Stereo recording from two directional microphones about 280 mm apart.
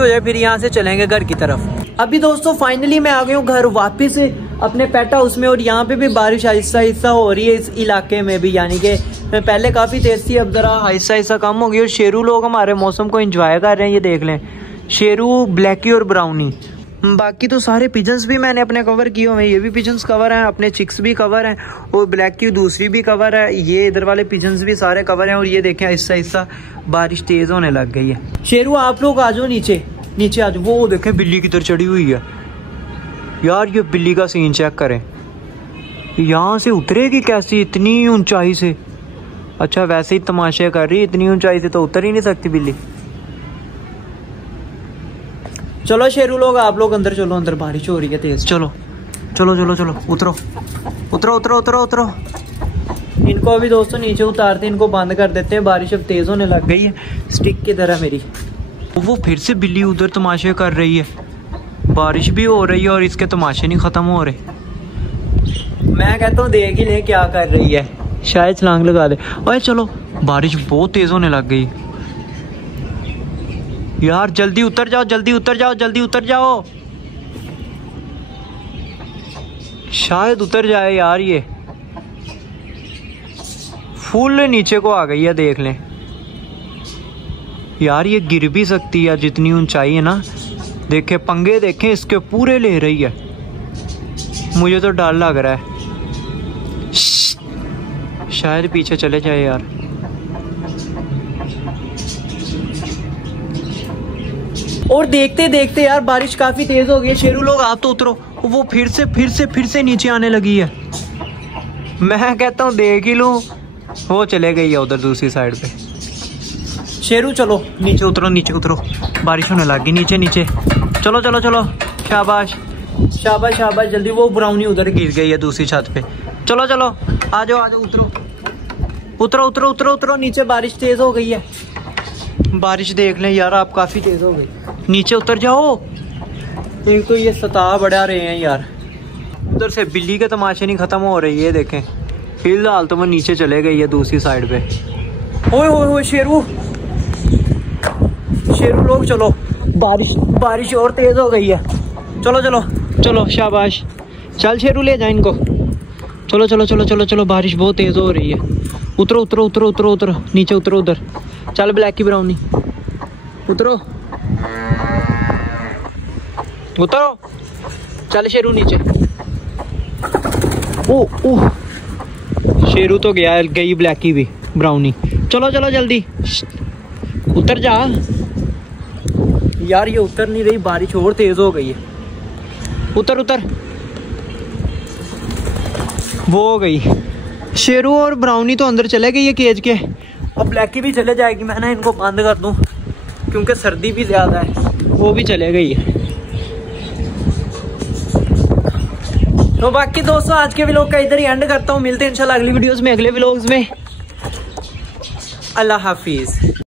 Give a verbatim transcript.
फिर यहाँ से चलेंगे घर की तरफ। अभी दोस्तों फाइनली मैं आ गई हूँ घर वापस अपने पेट हाउस में, और यहाँ पे भी बारिश आहिस्ता आहिस्ता हो रही है इस इलाके में भी, यानी कि पहले काफ़ी तेज थी, अब ज़रा आहिस्ता आहिस्ता कम हो गई। और शेरू लोग हमारे मौसम को एंजॉय कर रहे हैं, ये देख लें, शेरू, ब्लैकी और ब्राउनी। बाकी तो सारे पिजन्स भी मैंने अपने कवर किए हुए हैं, ये भी पिजन्स कवर हैं, अपने चिक्स भी कवर हैं, और ब्लैक की दूसरी भी कवर है, ये इधर वाले पिजन्स भी सारे कवर हैं। और ये देखें आहिस्ता आहिस्ता बारिश तेज होने लग गई है। शेरू आप लोग आ जाओ नीचे, नीचे आ जाओ। वो देखें बिल्ली किधर चढ़ी हुई है यार, ये बिल्ली का सीन चेक करें, यहाँ से उतरेगी कैसी इतनी ऊंचाई से। अच्छा वैसे ही तमाशे कर रही, इतनी ऊंचाई से तो उतर ही नहीं सकती बिल्ली। चलो शेरू लोग आप लोग अंदर चलो, अंदर बारिश हो रही है तेज। चलो चलो चलो चलो उतरो उतरो उतरो उतरो उतरो। इनको अभी दोस्तों नीचे उतारते, इनको बंद कर देते हैं, बारिश अब तेज होने लग गई है। स्टिक की तरह मेरी वो फिर से बिल्ली उधर तमाशे कर रही है, बारिश भी हो रही है और इसके तमाशे नहीं खत्म हो रहे। मैं कहता हूँ देख ही ले क्या कर रही है, शायद छलांग लगा दे। ओए चलो बारिश बहुत तेज होने लग गई यार, जल्दी उतर जाओ जल्दी उतर जाओ जल्दी उतर जाओ, शायद उतर जाए यार। ये फुल नीचे को आ गई है, देख लें यार, ये गिर भी सकती है जितनी ऊंचाई है ना। देखे पंगे देखें इसके पूरे ले रही है, मुझे तो डर लग रहा है, शायद पीछे चले जाए यार। और देखते देखते यार बारिश काफी तेज हो गई। शेरू लोग आप तो उतरो, वो फिर से फिर से फिर से नीचे आने लगी है। मैं कहता हूँ देख ही लूं, वो चले गई है उधर दूसरी साइड पे। शेरू चलो नीचे उतरो नीचे उतरो, बारिश होने लगी नीचे नीचे। चलो चलो चलो, शाबाश शाबाश शाबाश, जल्दी। वो ब्राउनी उधर गिर गई है दूसरी छत पे। चलो चलो आ जाओ आ जाओ, उतरो उतरो उतरो उतरो उतरो नीचे, बारिश तेज हो गई है। बारिश देख लें यार आप, काफी तेज हो गई, नीचे उतर जाओ। एक तो ये सता बढ़ा रहे हैं यार, उधर से बिल्ली के तमाशे नहीं खत्म हो रही है। देखें फिलहाल तो वो नीचे चले गई है दूसरी साइड पे। ओए ओए ओए शेरू शेरू लोग चलो, बारिश बारिश और तेज हो गई है। चलो चलो चलो शाबाश, चल शेरू ले जा इनको। चलो चलो चलो चलो चलो, बारिश बहुत तेज हो रही है। उतरो उतरो उतरो उतरो उतरो नीचे उतरो उधर। चल ब्लैकी ब्राउनी उतरो उतरो, चल शेरू नीचे। ओ ओह शेरू तो गया, गई ब्लैकी भी ब्राउनी। चलो चलो जल्दी उतर जा यार, ये उतर नहीं रही, बारिश और तेज हो गई है। उतर उतर, वो हो गई। शेरू और ब्राउनी तो अंदर चले गई है केज के, अब ब्लैकी भी चले जाएगी। मैं ना इनको बंद कर दूं क्योंकि सर्दी भी ज्यादा है। वो भी चले गई है। तो बाकी दोस्तों आज के व्लॉग का इधर ही एंड करता हूँ, मिलते हैं इंशाल्लाह अगली वीडियोस में, अगले व्लॉग्स में। अल्लाह हाफिज।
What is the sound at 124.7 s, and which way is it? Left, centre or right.
Speech, centre.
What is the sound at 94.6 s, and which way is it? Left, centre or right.
Speech, centre.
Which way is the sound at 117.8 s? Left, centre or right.
Centre.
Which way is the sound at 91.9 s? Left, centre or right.
Centre.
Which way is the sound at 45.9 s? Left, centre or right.
Centre.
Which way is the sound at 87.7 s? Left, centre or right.
Centre.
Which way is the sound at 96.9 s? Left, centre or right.
Centre.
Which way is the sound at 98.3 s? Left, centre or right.
Centre.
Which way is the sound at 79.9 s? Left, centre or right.
Centre.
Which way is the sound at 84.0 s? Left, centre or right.
Centre.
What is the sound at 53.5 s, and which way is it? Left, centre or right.
A man's voice, centre.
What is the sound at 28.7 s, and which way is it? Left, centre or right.
A man's voice, centre.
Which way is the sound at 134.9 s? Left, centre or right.
Centre.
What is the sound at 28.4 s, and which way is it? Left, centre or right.
Speech, left.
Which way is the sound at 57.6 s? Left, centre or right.
Centre.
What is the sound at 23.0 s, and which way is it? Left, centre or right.
A man's voice, centre.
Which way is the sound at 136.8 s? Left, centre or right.
Centre.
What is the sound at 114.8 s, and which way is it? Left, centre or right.
A man's voice, centre.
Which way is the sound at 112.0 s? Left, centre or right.
Centre.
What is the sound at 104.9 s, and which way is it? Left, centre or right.
Speech, centre.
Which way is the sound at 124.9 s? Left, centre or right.
Centre.